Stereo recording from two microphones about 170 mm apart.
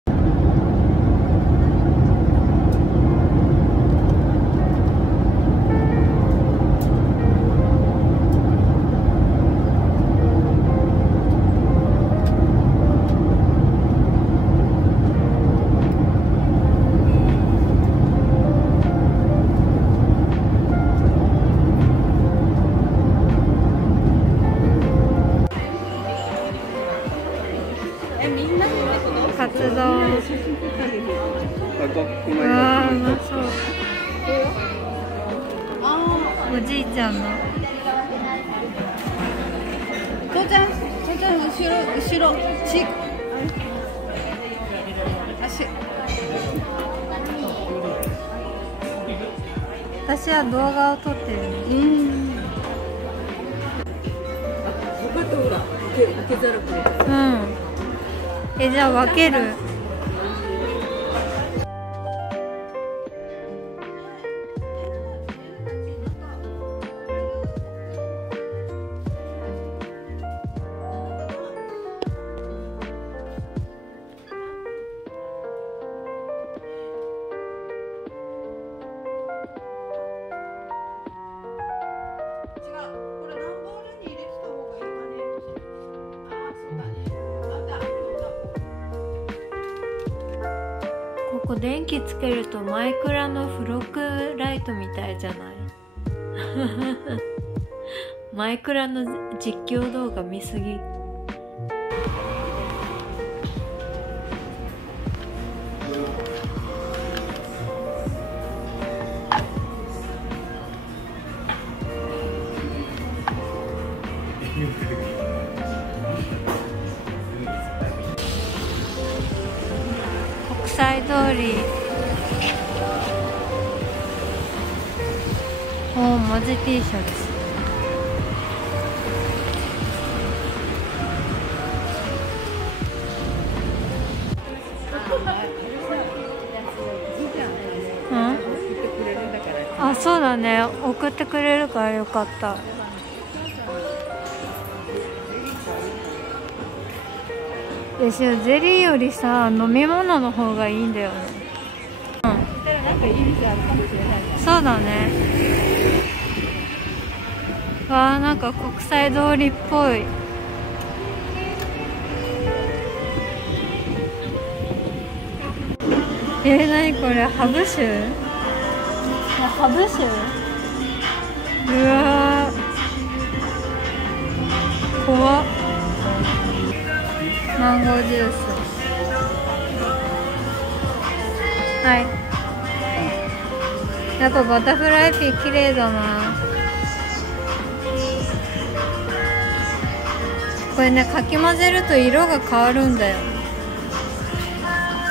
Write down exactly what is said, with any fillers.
カツ丼。ああ、うまそう。おじいちゃんの。父ちゃん、父ちゃん後ろ後ろち。足。私は動画を撮ってる。うん。あ、分かったほら。受け皿くれた。うん。え、じゃあ分ける。ここ電気つけるとマイクラの付録ライトみたいじゃないマイクラの実況動画見すぎ。国際通り。おお、マジ T シャツ。うん？あ、そうだね。送ってくれるからよかった。でしょ、ゼリーよりさ、飲み物の方がいいんだよね。うん。なんかいい店あるかもしれない。そうだね。わあ、なんか国際通りっぽい。えー、なにこれ、ハブ酒？ハブ酒？うわー、怖っ。マンゴージュース。はい。やっぱバタフライピー綺麗だな。これね、かき混ぜると色が変わるんだよ。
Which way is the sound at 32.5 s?
5° left (ahead or behind).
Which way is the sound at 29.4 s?
5° left (ahead or behind).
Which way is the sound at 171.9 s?
Centre (ahead or behind).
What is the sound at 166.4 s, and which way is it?
A woman's voice, centre (ahead or behind).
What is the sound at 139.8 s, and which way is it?
Speech, centre (ahead or behind).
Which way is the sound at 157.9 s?
5° right (ahead or behind).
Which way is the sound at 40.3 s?
50° left (ahead or behind).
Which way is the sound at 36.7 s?
Centre (ahead or behind).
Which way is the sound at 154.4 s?
10° right (ahead or behind).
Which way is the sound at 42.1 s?
50° left (ahead or behind).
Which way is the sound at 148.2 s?
15° right (ahead or behind).